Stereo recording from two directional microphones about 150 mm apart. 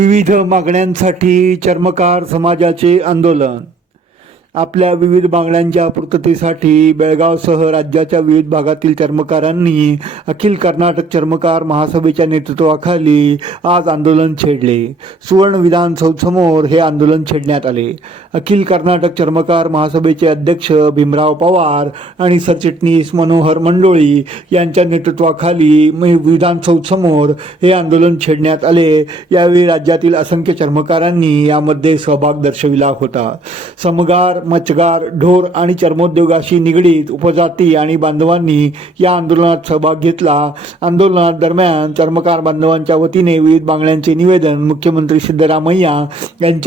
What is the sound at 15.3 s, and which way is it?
A man's voice, 30° right (ahead or behind).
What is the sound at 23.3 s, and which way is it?
Speech, 35° right (ahead or behind).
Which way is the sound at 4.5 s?
40° right (ahead or behind).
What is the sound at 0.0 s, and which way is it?
A man's voice, 55° right (ahead or behind).